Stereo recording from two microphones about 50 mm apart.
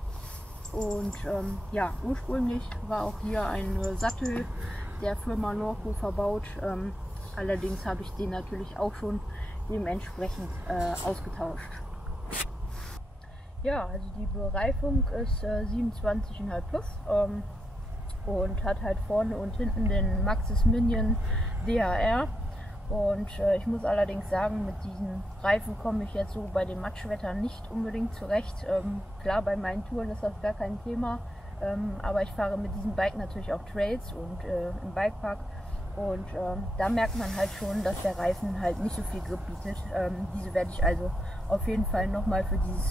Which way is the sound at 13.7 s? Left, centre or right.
Centre.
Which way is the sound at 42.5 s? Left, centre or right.
Left.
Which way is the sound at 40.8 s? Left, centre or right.
Centre.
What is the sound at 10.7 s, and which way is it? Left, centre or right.
Speech, centre.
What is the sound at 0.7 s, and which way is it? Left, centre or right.
Speech, centre.